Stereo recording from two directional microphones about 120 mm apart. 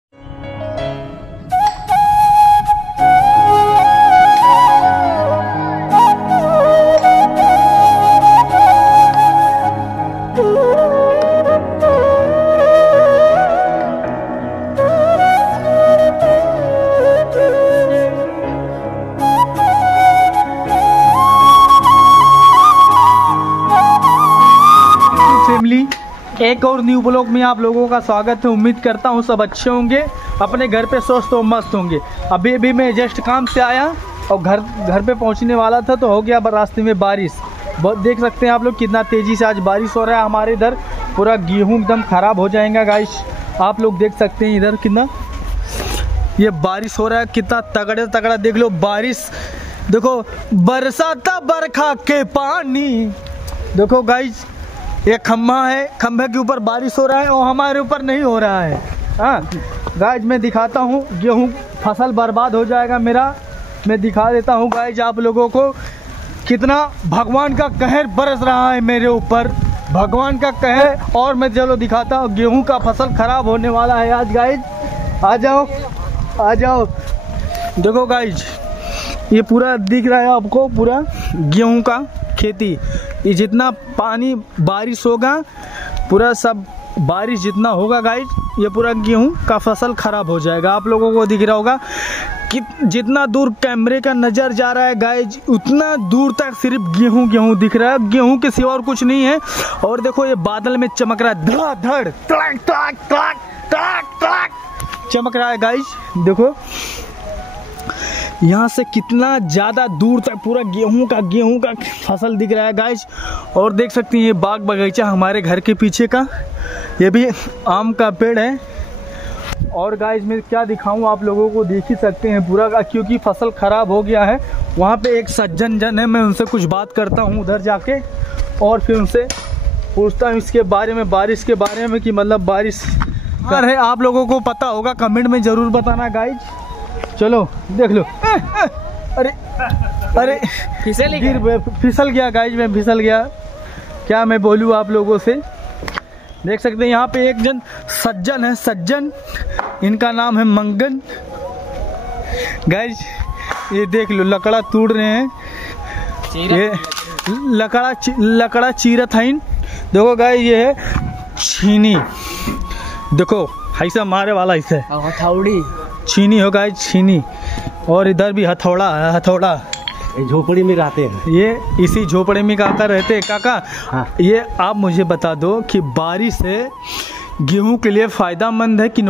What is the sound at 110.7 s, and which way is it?
Speech, 70° left (ahead or behind).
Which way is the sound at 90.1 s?
40° left (ahead or behind).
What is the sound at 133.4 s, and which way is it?
Speech, 15° left (ahead or behind).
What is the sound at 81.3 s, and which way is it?
Speech, centre (ahead or behind).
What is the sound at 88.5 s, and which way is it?
Speech, 5° left (ahead or behind).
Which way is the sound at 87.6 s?
35° left (ahead or behind).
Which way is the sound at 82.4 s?
20° left (ahead or behind).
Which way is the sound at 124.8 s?
5° right (ahead or behind).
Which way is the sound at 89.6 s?
10° left (ahead or behind).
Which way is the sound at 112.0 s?
60° left (ahead or behind).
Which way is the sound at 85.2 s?
15° left (ahead or behind).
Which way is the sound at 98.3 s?
5° left (ahead or behind).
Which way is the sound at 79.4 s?
30° right (ahead or behind).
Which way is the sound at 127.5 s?
25° left (ahead or behind).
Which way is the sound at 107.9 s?
30° left (ahead or behind).